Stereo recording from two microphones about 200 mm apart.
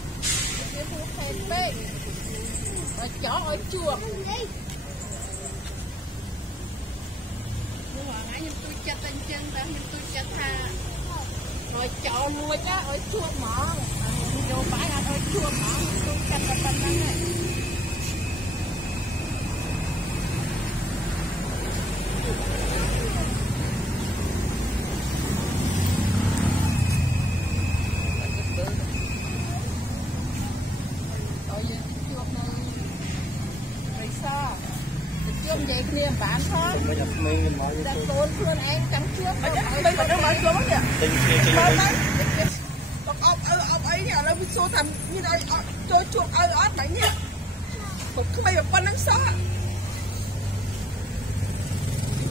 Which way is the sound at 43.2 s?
55° right (ahead or behind).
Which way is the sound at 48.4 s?
55° right (ahead or behind).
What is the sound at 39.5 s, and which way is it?
Speech, centre (ahead or behind).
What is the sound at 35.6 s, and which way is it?
Speech, 15° left (ahead or behind).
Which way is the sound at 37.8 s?
15° left (ahead or behind).